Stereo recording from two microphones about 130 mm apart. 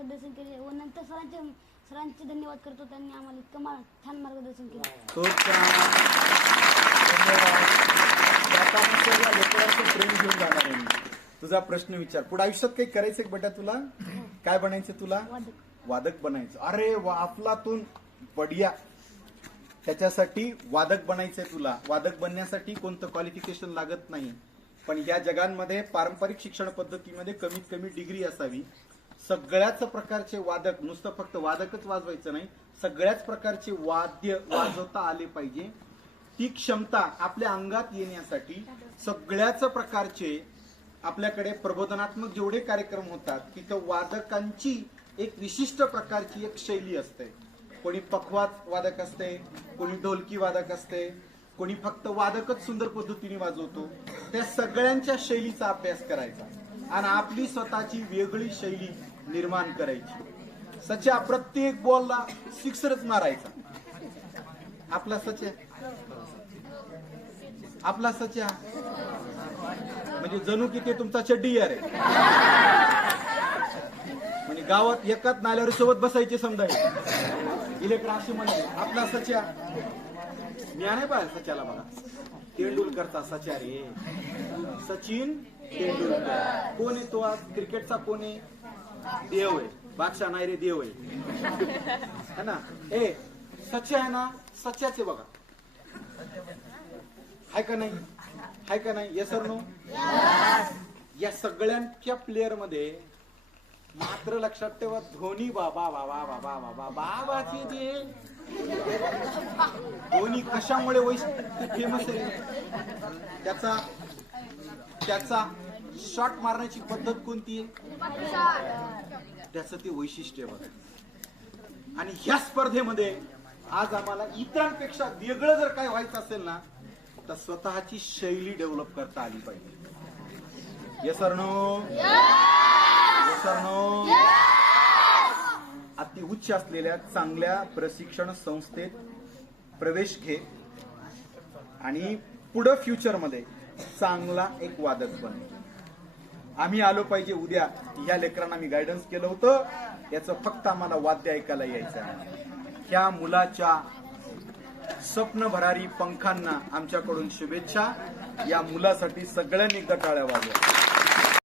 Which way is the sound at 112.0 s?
25° left (ahead or behind).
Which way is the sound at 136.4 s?
10° right (ahead or behind).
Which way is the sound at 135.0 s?
35° left (ahead or behind).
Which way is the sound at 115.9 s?
Centre (ahead or behind).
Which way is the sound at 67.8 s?
Centre (ahead or behind).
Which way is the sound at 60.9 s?
5° right (ahead or behind).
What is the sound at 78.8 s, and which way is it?
A man's voice, 10° right (ahead or behind).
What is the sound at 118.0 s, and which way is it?
Speech, 30° left (ahead or behind).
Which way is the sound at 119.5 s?
Centre (ahead or behind).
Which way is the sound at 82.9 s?
15° right (ahead or behind).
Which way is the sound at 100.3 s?
30° left (ahead or behind).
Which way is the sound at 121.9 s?
Centre (ahead or behind).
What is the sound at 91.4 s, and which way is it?
Speech, 15° left (ahead or behind).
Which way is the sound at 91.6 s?
40° left (ahead or behind).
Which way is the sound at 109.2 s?
35° left (ahead or behind).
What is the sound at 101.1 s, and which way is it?
Speech, 5° right (ahead or behind).